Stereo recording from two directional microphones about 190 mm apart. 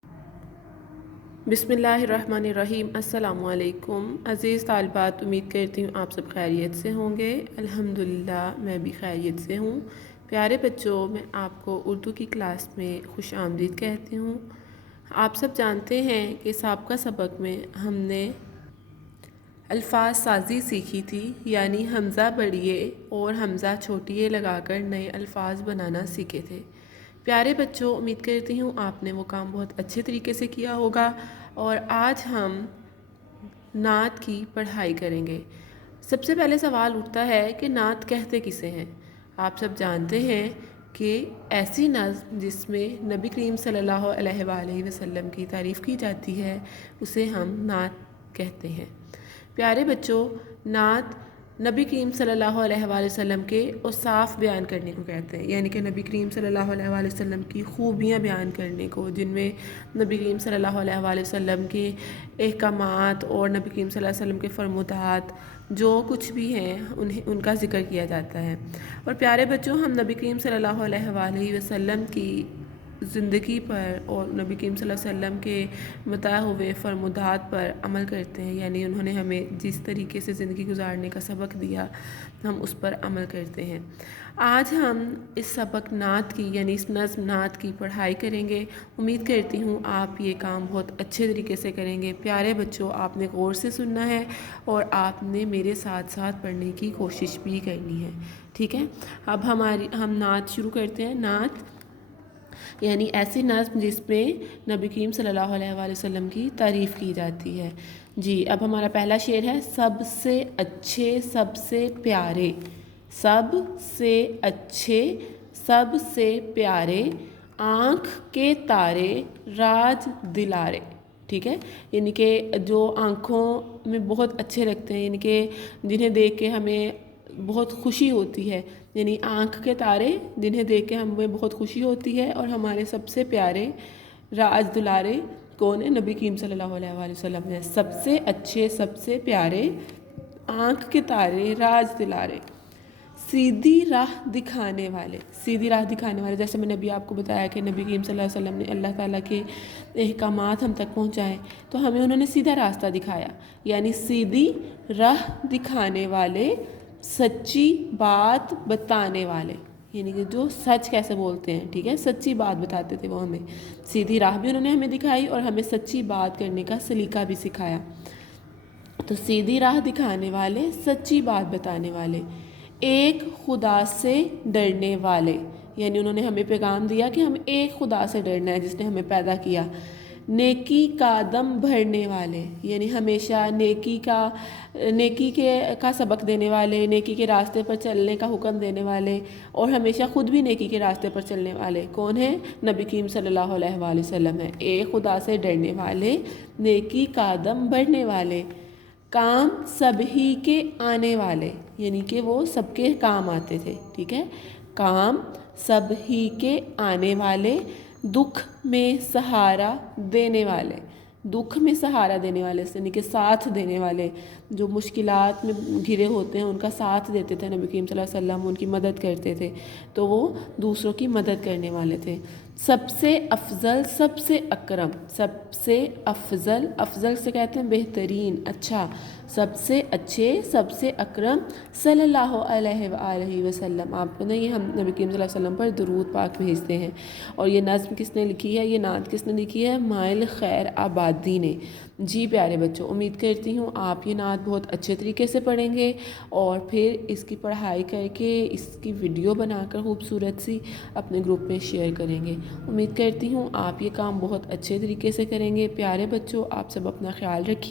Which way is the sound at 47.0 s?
45° left (ahead or behind).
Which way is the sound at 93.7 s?
45° left (ahead or behind).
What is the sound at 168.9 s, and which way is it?
A woman's voice, 30° left (ahead or behind).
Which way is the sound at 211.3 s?
25° left (ahead or behind).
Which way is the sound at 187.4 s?
30° left (ahead or behind).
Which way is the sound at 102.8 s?
40° left (ahead or behind).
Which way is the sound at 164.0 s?
30° left (ahead or behind).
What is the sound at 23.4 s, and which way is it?
A woman's voice, 40° left (ahead or behind).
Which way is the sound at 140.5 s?
35° left (ahead or behind).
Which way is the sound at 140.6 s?
35° left (ahead or behind).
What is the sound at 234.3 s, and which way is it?
A woman's voice, 25° left (ahead or behind).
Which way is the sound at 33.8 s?
40° left (ahead or behind).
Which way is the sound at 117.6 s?
35° left (ahead or behind).